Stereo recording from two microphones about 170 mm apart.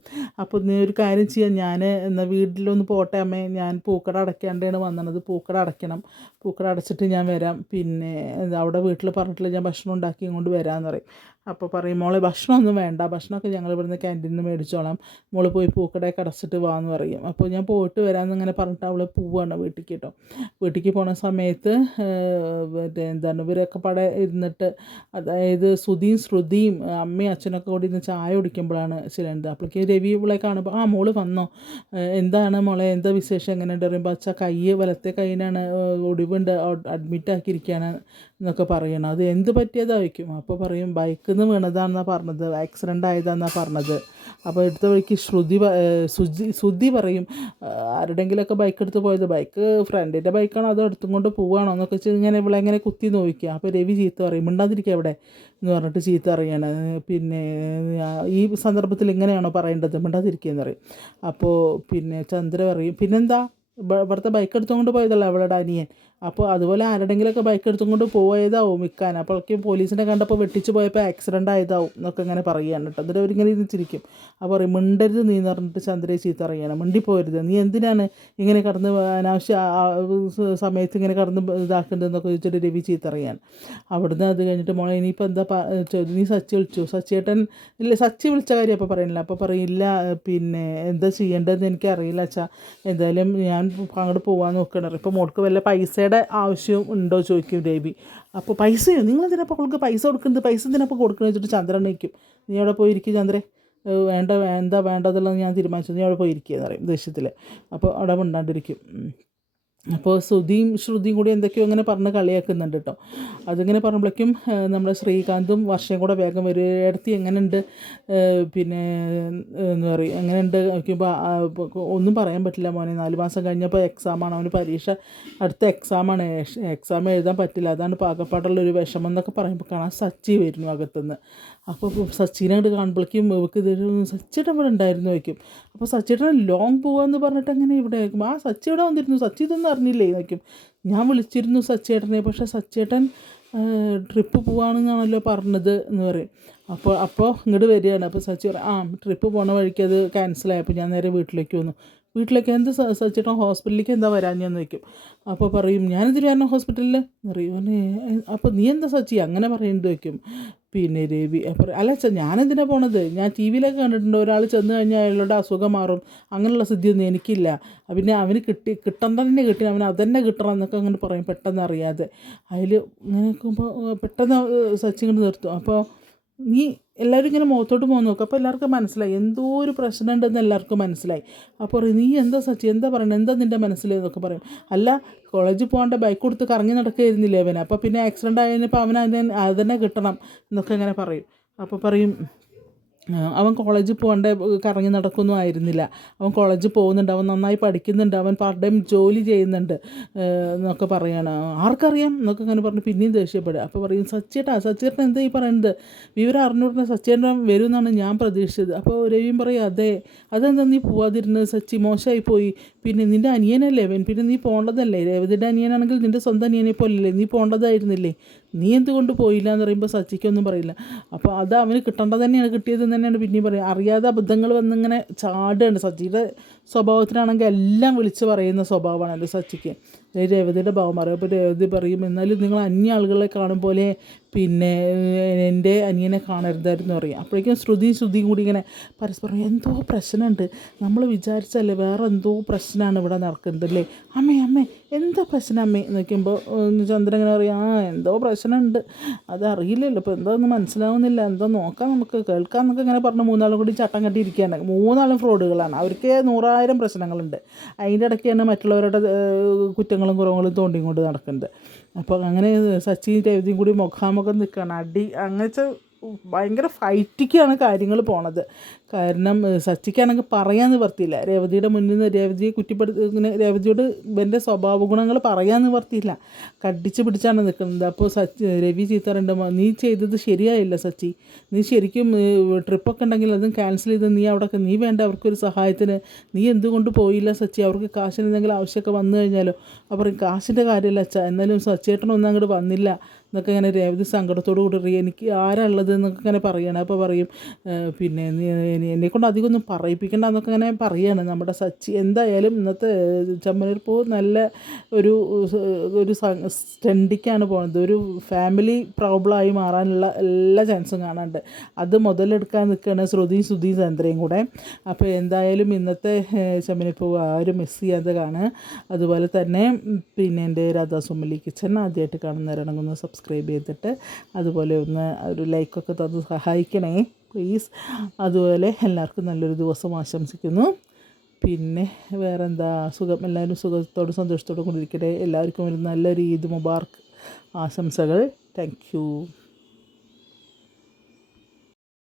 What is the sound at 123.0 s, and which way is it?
Speech, 25° right (ahead or behind).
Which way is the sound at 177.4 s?
40° right (ahead or behind).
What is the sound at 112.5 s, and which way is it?
Speech, 45° right (ahead or behind).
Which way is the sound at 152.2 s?
30° right (ahead or behind).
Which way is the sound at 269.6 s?
30° right (ahead or behind).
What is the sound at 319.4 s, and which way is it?
A woman's voice, 25° right (ahead or behind).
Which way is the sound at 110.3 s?
30° right (ahead or behind).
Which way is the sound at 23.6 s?
30° right (ahead or behind).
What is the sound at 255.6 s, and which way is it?
Speech, 35° right (ahead or behind).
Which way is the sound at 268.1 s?
45° right (ahead or behind).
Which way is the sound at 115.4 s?
35° right (ahead or behind).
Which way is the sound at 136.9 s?
30° right (ahead or behind).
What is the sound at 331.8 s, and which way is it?
A woman's voice, 25° right (ahead or behind).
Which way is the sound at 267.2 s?
10° right (ahead or behind).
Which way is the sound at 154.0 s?
10° right (ahead or behind).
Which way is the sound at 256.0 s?
25° right (ahead or behind).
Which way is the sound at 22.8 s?
30° right (ahead or behind).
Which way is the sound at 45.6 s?
25° right (ahead or behind).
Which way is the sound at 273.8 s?
35° right (ahead or behind).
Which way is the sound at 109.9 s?
45° right (ahead or behind).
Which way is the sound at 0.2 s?
15° right (ahead or behind).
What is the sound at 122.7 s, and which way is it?
Speech, 40° right (ahead or behind).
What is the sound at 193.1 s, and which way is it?
Speech, 30° right (ahead or behind).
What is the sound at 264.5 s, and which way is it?
A woman's voice, 10° right (ahead or behind).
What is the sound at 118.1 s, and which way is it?
Speech, 30° right (ahead or behind).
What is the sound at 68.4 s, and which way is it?
Speech, 25° right (ahead or behind).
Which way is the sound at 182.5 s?
30° right (ahead or behind).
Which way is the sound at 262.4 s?
30° right (ahead or behind).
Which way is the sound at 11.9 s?
10° right (ahead or behind).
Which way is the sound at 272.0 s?
35° right (ahead or behind).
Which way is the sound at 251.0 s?
30° right (ahead or behind).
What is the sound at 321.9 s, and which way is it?
A woman's voice, 20° right (ahead or behind).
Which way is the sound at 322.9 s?
25° right (ahead or behind).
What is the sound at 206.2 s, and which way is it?
Speech, 30° right (ahead or behind).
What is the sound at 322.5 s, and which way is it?
Speech, 35° right (ahead or behind).